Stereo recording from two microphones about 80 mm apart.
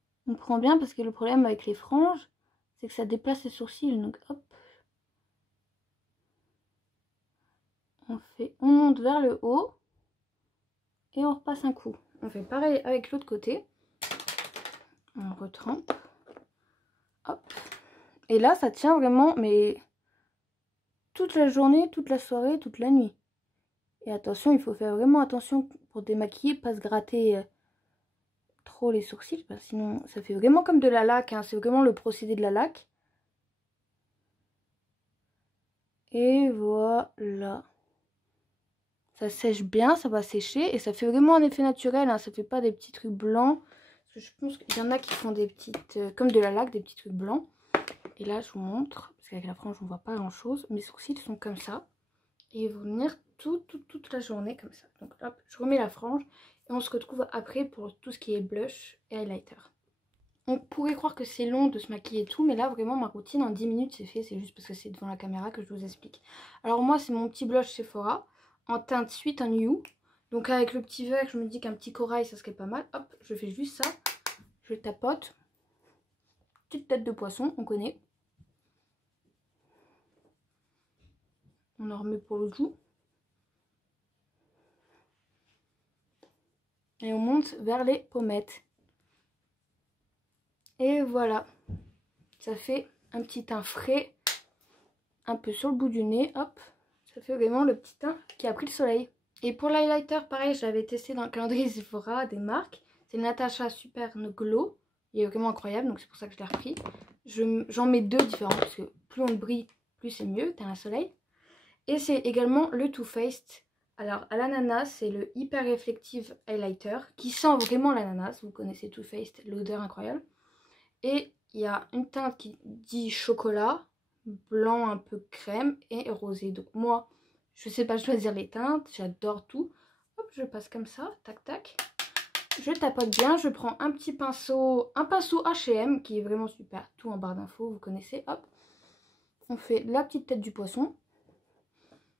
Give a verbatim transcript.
On prend bien parce que le problème avec les franges, c'est que ça déplace les sourcils. Donc hop. On fait, on monte vers le haut et on repasse un coup. On fait pareil avec l'autre côté. On retrempe. Hop. Et là, ça tient vraiment, mais toute la journée, toute la soirée, toute la nuit. Et attention, il faut faire vraiment attention pour démaquiller, pas se gratter euh, trop les sourcils, parce que sinon ça fait vraiment comme de la laque, hein. C'est vraiment le procédé de la laque. Et voilà. Ça sèche bien, ça va sécher, et ça fait vraiment un effet naturel, hein. Ça fait pas des petits trucs blancs. Parce que je pense qu'il y en a qui font des petites, euh, comme de la laque, des petits trucs blancs. Et là, je vous montre, parce qu'avec la frange, on voit pas grand chose. Mes sourcils sont comme ça. Et ils vont venir tout, tout, toute la journée comme ça. Donc hop, je remets la frange et on se retrouve après pour tout ce qui est blush et highlighter. On pourrait croire que c'est long de se maquiller et tout, mais là vraiment ma routine en dix minutes c'est fait. C'est juste parce que c'est devant la caméra que je vous explique. Alors moi c'est mon petit blush Sephora en teinte Sweet on You. Donc avec le petit vert je me dis qu'un petit corail ça serait pas mal. Hop, je fais juste ça, je tapote. Petite tête de poisson, on connaît. On en remet pour le joue. Et on monte vers les pommettes. Et voilà. Ça fait un petit teint frais. Un peu sur le bout du nez. Hop. Ça fait vraiment le petit teint qui a pris le soleil. Et pour l'highlighter, pareil, je l'avais testé dans le calendrier Sephora des marques. C'est Natasha Super Glow. Il est vraiment incroyable. Donc c'est pour ça que je l'ai repris. J'en mets deux différents. Parce que plus on brille, plus c'est mieux. T'as un soleil. Et c'est également le Too Faced. Alors à l'ananas, c'est le Hyper Reflective Highlighter qui sent vraiment l'ananas. Vous connaissez Too Faced, l'odeur incroyable. Et il y a une teinte qui dit chocolat, blanc un peu crème et rosé. Donc moi, je sais pas choisir les teintes, j'adore tout. Hop, je passe comme ça, tac tac. Je tapote bien, je prends un petit pinceau, un pinceau H et M qui est vraiment super. Tout en barre d'infos, vous connaissez, hop. On fait la petite tête du poisson.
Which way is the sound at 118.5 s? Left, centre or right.
Centre.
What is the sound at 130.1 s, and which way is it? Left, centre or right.
Speech, centre.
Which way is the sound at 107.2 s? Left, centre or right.
Centre.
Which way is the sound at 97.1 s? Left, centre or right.
Centre.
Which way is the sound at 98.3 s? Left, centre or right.
Left.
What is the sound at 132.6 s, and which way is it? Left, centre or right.
Speech, centre.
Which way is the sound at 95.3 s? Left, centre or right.
Centre.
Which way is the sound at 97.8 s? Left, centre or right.
Left.